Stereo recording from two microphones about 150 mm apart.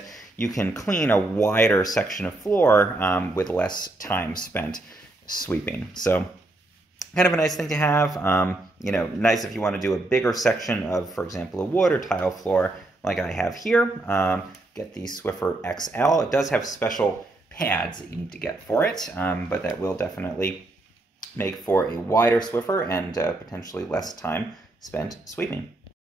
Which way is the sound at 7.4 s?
Centre (ahead or behind).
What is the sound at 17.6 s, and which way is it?
Speech, 10° left (ahead or behind).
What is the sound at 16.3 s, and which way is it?
Speech, centre (ahead or behind).